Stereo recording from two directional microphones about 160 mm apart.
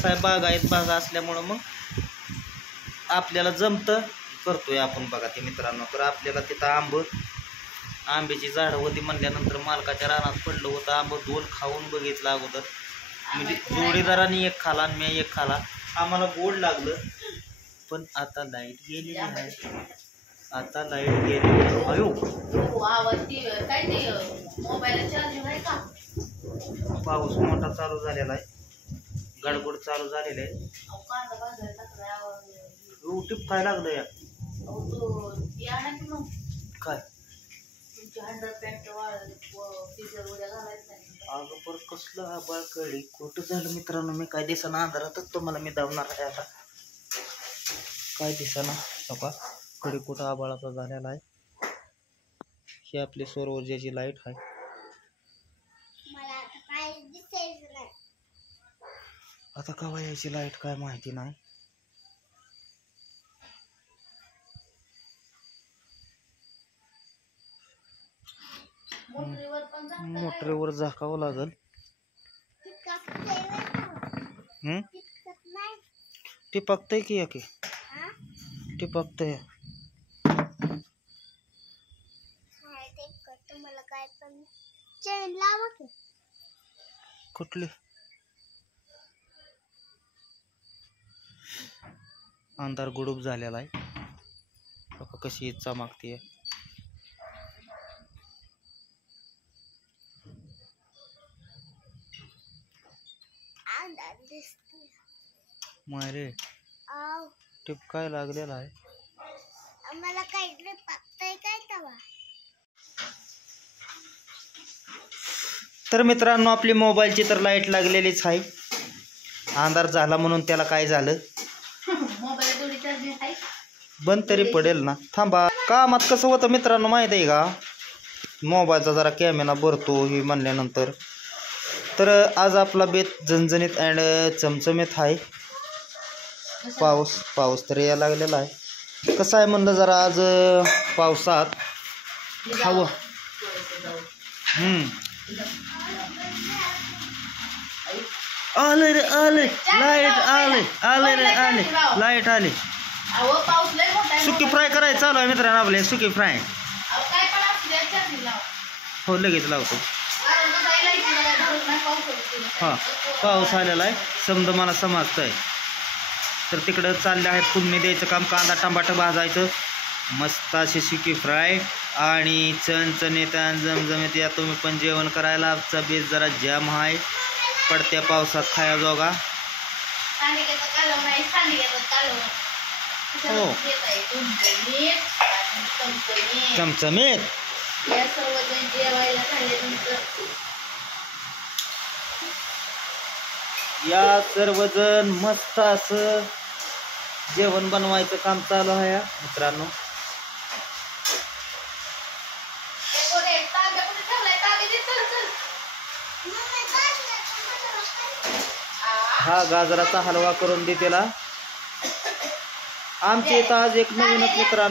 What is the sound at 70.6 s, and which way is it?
Speech, 15° left (ahead or behind).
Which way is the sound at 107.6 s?
Centre (ahead or behind).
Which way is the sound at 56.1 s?
40° left (ahead or behind).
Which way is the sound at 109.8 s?
40° right (ahead or behind).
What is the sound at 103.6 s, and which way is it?
Babbling, 40° right (ahead or behind).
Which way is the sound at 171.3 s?
5° right (ahead or behind).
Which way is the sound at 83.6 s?
50° right (ahead or behind).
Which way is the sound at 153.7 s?
5° right (ahead or behind).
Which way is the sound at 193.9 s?
10° right (ahead or behind).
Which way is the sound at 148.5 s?
5° right (ahead or behind).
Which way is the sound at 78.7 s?
10° left (ahead or behind).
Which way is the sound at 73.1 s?
5° right (ahead or behind).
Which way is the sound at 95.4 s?
10° left (ahead or behind).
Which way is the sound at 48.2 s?
Centre (ahead or behind).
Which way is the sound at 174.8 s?
10° right (ahead or behind).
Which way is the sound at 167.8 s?
5° right (ahead or behind).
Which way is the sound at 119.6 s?
15° right (ahead or behind).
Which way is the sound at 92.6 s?
5° left (ahead or behind).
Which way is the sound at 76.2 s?
10° left (ahead or behind).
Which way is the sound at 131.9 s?
10° right (ahead or behind).